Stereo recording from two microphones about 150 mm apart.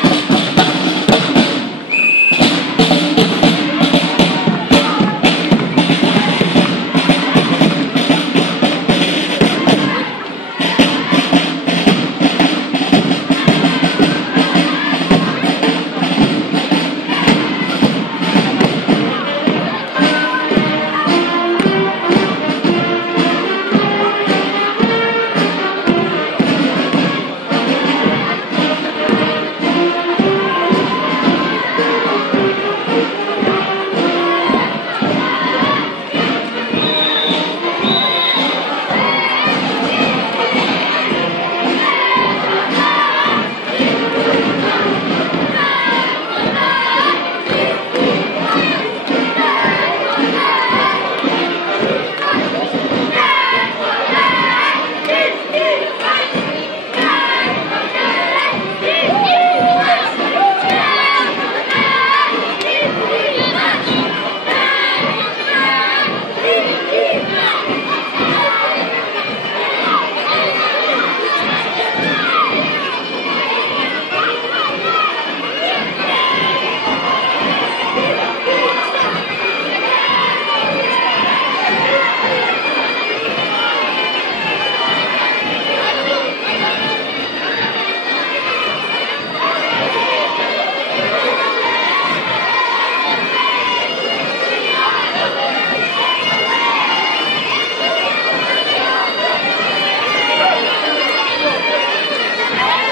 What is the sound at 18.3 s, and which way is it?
Thump, 60° left (ahead or behind).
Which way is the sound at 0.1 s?
35° left (ahead or behind).